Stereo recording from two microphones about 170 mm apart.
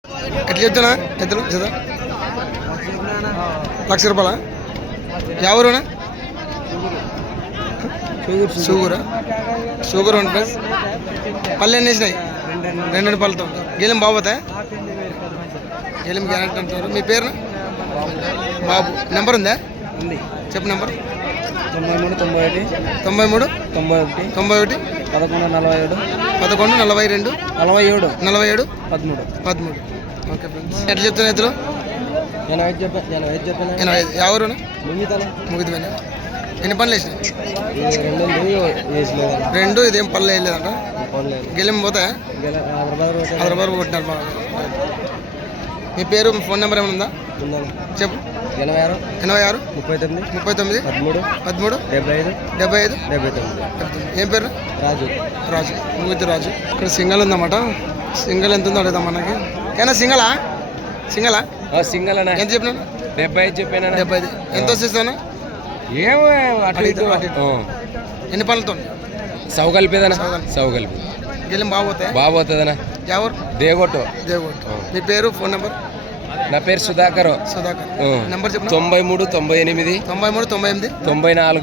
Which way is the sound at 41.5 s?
10° right (ahead or behind).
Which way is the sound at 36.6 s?
Centre (ahead or behind).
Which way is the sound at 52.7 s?
25° right (ahead or behind).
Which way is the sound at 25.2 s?
90° right.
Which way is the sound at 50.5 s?
25° right (ahead or behind).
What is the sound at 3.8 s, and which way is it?
Speech, 15° right (ahead or behind).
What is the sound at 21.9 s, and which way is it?
Speech, 90° right.